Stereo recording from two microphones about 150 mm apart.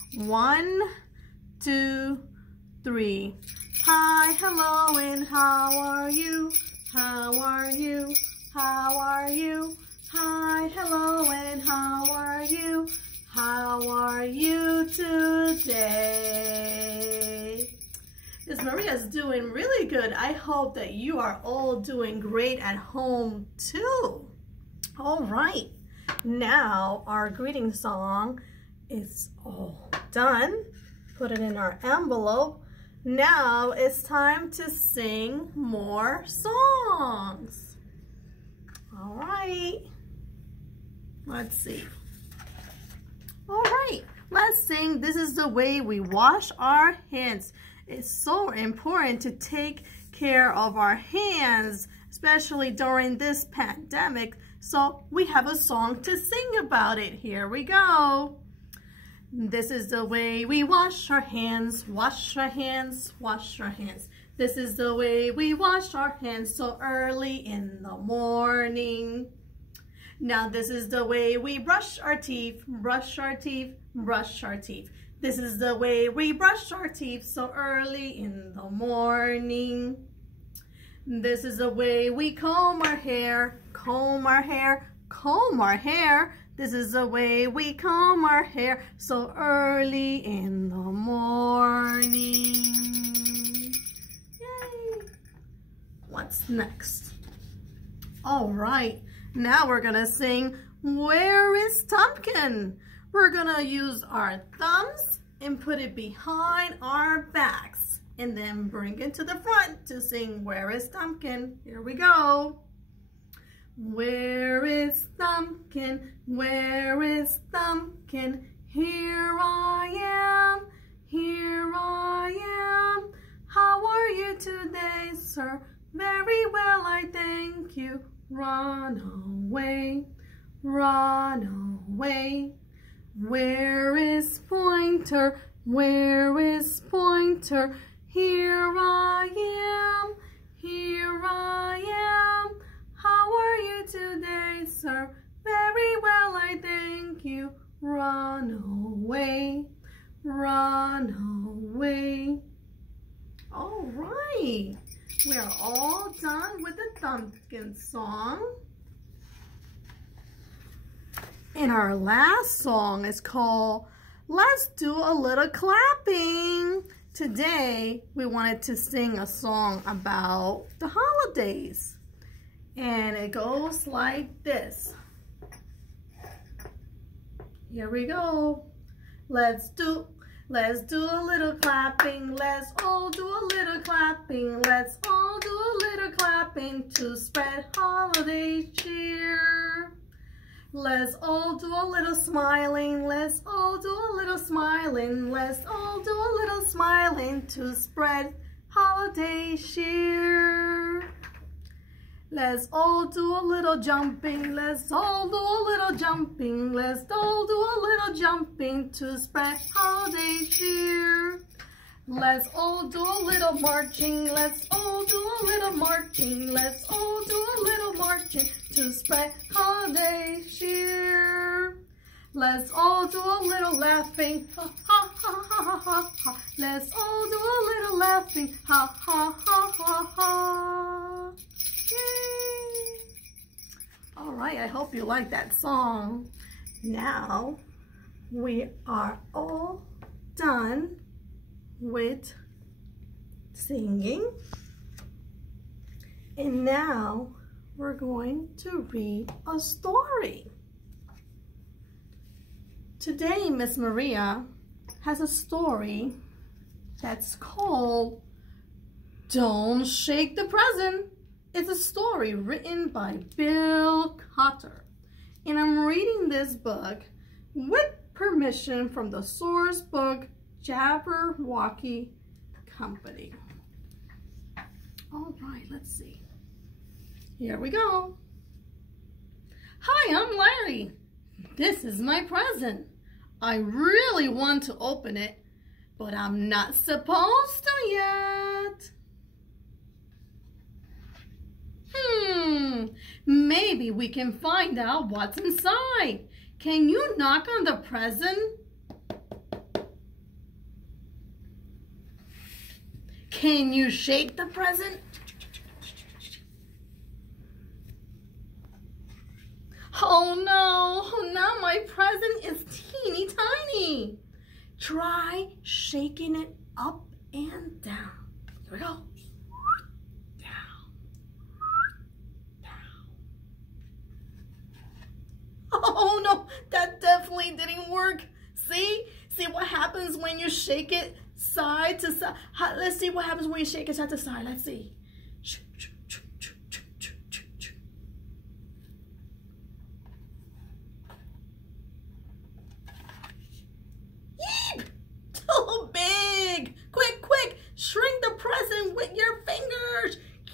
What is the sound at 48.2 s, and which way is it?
A woman's voice, 20° right (ahead or behind).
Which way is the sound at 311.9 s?
10° right (ahead or behind).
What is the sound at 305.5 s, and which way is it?
Vehicle, 10° right (ahead or behind).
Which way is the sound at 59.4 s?
15° right (ahead or behind).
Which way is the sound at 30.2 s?
15° right (ahead or behind).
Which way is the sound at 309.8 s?
10° right (ahead or behind).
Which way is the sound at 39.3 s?
5° right (ahead or behind).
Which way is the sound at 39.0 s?
10° left (ahead or behind).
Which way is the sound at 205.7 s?
10° right (ahead or behind).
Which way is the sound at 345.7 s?
5° right (ahead or behind).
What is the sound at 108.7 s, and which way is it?
Speech, 15° right (ahead or behind).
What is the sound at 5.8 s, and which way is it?
Jingle bell, centre (ahead or behind).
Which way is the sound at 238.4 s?
10° right (ahead or behind).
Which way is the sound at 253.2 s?
10° right (ahead or behind).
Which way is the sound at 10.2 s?
5° right (ahead or behind).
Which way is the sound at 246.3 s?
15° right (ahead or behind).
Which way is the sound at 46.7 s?
15° right (ahead or behind).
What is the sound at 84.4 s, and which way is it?
A woman's voice, 15° right (ahead or behind).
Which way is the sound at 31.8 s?
20° right (ahead or behind).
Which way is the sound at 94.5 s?
15° left (ahead or behind).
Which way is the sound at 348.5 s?
10° right (ahead or behind).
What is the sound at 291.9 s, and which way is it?
A child's voice, centre (ahead or behind).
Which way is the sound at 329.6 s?
5° right (ahead or behind).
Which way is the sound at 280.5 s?
10° right (ahead or behind).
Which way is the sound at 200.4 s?
15° left (ahead or behind).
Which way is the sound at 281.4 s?
10° right (ahead or behind).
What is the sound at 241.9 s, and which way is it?
Speech, 15° right (ahead or behind).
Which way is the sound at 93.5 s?
Centre (ahead or behind).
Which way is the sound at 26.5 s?
10° right (ahead or behind).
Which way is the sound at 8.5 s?
10° left (ahead or behind).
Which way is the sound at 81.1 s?
15° right (ahead or behind).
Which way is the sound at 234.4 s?
5° right (ahead or behind).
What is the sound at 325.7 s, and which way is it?
Speech, 5° right (ahead or behind).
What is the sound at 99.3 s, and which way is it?
Speech, 10° right (ahead or behind).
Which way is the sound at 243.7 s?
20° left (ahead or behind).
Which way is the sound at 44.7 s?
20° right (ahead or behind).